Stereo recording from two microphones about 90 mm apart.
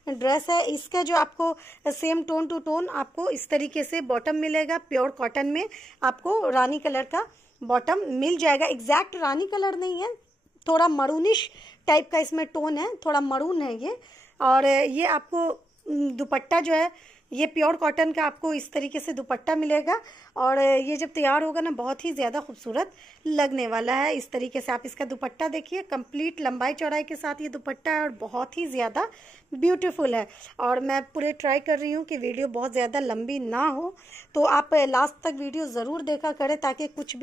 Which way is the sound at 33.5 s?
20° left (ahead or behind).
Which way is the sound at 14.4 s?
5° left (ahead or behind).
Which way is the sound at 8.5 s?
20° left (ahead or behind).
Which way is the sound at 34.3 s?
35° left (ahead or behind).